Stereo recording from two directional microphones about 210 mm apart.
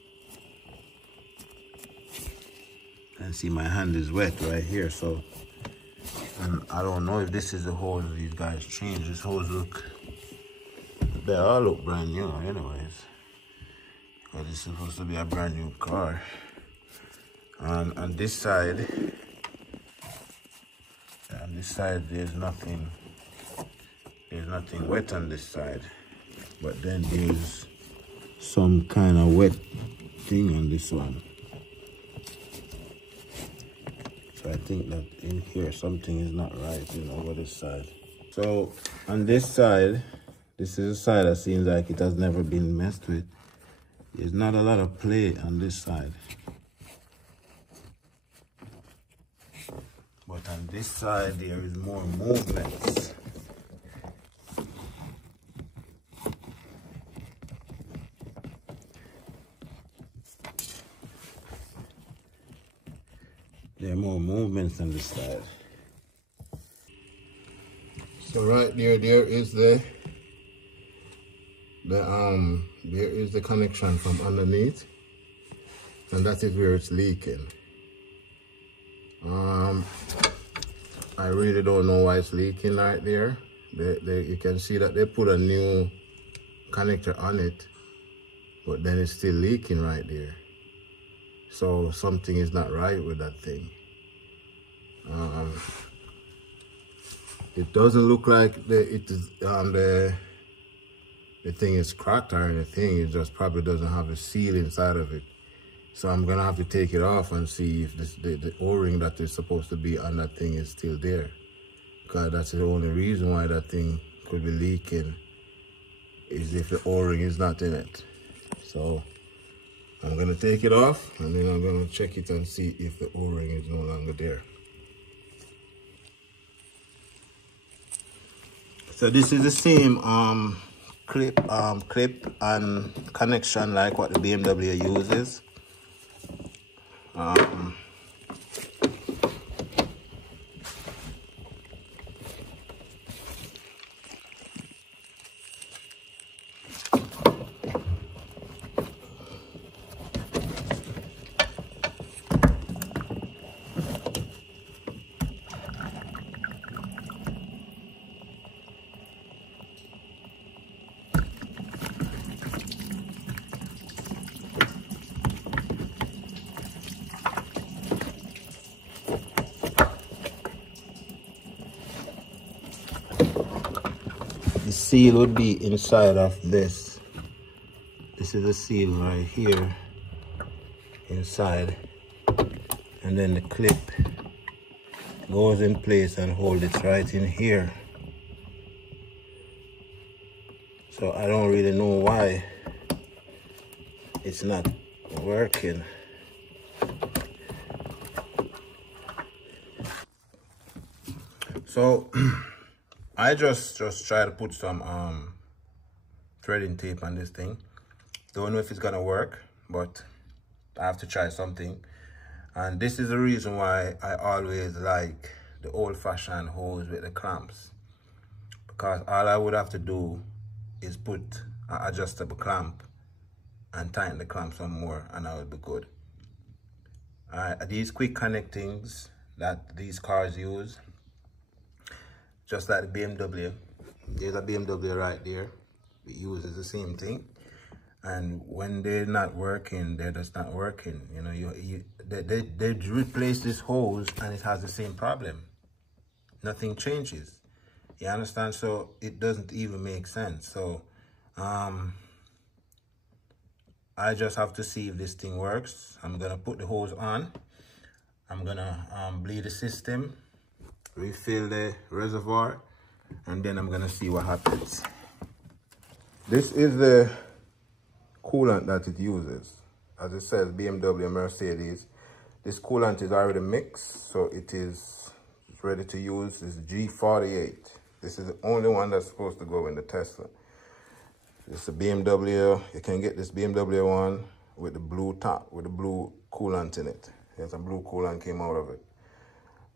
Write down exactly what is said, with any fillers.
And see, my hand is wet right here, so and I don't know if this is the hose these guys changed. This hose look, they all look brand new anyways, because it's supposed to be a brand new car. And on this side, on this side there's nothing, there's nothing wet on this side, but then there's some kind of wet thing on this one. So I think that in here something is not right, you know, over this side. So on this side, this is a side that seems like it has never been messed with. There's not a lot of play on this side. But on this side, there is more movements. There are more movements on this side. So right there, there is the the um there is the connection from underneath, and that is where it's leaking. Um, I really don't know why it's leaking right there. They, they, you can see that they put a new connector on it, but then it's still leaking right there. So something is not right with that thing. Um, it doesn't look like the it is um, the the thing is cracked or anything. It just probably doesn't have a seal inside of it. So I'm gonna have to take it off and see if this, the, the O-ring that is supposed to be on that thing is still there. Because that's the only reason why that thing could be leaking, is if the O-ring is not in it. So I'm gonna take it off and then I'm gonna check it and see if the O-ring is no longer there. So this is the same um, clip, um, clip and connection like what the B M W uses. Um, The seal would be inside of this. This is the seal right here inside, and then the clip goes in place and hold it right in here. So I don't really know why it's not working. So I just just try to put some um threading tape on this thing. Don't know if it's gonna work, but I have to try something. And this is the reason why I always like the old-fashioned hose with the clamps, because all I would have to do is put an adjustable clamp and tighten the clamp some more, and I would be good. Uh, these quick connectings that these cars use, just like the B M W, there's a B M W right there. It uses the same thing, and when they're not working, they're just not working. You know, you, you they, they they replace this hose and it has the same problem. Nothing changes. You understand? So it doesn't even make sense. So um, I just have to see if this thing works. I'm gonna put the hose on. I'm gonna um, bleed the system, refill the reservoir, and then I'm gonna see what happens. This is the coolant that it uses. As it says, B M W, Mercedes. This coolant is already mixed, so it is ready to use. It's G forty-eight. This is the only one that's supposed to go in the Tesla. It's a B M W. You can get this B M W one with the blue top, with the blue coolant in it. There's a blue coolant came out of it.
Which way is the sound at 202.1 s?
15° left (ahead or behind).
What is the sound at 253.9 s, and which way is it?
Speech, 10° left (ahead or behind).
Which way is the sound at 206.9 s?
5° left (ahead or behind).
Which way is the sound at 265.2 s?
Centre (ahead or behind).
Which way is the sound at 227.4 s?
10° left (ahead or behind).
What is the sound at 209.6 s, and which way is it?
Speech, 5° left (ahead or behind).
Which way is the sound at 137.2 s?
5° left (ahead or behind).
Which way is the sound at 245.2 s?
5° left (ahead or behind).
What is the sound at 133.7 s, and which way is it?
Speech, 15° left (ahead or behind).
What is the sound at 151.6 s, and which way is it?
Mechanisms, centre (ahead or behind).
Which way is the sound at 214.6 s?
15° left (ahead or behind).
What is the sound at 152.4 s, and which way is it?
Rowboat, 5° left (ahead or behind).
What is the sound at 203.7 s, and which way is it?
Speech, 15° left (ahead or behind).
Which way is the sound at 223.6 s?
10° left (ahead or behind).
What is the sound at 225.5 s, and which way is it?
Speech, centre (ahead or behind).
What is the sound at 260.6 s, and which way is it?
Speech, 15° left (ahead or behind).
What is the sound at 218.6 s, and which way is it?
Speech, 5° left (ahead or behind).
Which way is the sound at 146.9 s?
5° left (ahead or behind).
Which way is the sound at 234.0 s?
15° left (ahead or behind).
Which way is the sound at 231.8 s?
10° left (ahead or behind).